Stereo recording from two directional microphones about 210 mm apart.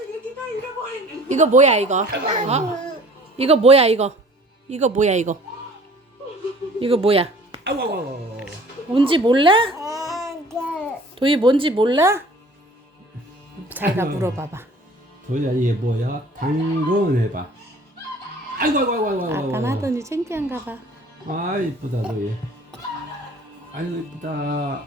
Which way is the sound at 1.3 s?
35° right (ahead or behind).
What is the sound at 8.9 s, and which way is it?
Speech, 25° right (ahead or behind).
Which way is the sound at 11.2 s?
25° right (ahead or behind).